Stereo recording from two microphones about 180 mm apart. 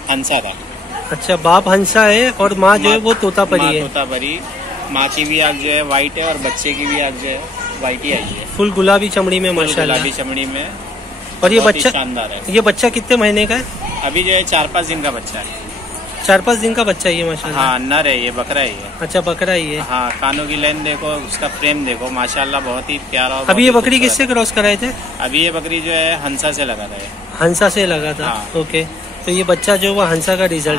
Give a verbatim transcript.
हंसा था। अच्छा, बाप हंसा है और माँ जो है वो तोतापरी है। तोतापरी, माँ की भी आँख जो है व्हाइट है और बच्चे की भी आँख जो है व्हाइट ही आई है। फुल गुलाबी चमड़ी में माशाल्लाह, गुलाबी चमड़ी में। और ये बच्चा शानदार है। ये बच्चा कितने महीने का है? अभी जो है चार पाँच दिन का बच्चा है। चार पाँच दिन का बच्चा ये माशाल्लाह। हाँ, नर है ये, बकरा है ये। अच्छा, बकरा ही है। हाँ, कानों की लाइन देखो, उसका फ्रेम देखो माशाल्लाह, बहुत ही प्यारा। अभी ये बकरी किससे क्रॉस कराए थे? अभी ये बकरी जो है हंसा से लगा था। हंसा से लगा था। हाँ। ओके, तो ये बच्चा जो वो हंसा का रिजल्ट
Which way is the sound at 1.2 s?
5° right (ahead or behind).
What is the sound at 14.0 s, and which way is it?
Speech, 40° right (ahead or behind).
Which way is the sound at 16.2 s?
Centre (ahead or behind).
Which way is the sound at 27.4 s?
Centre (ahead or behind).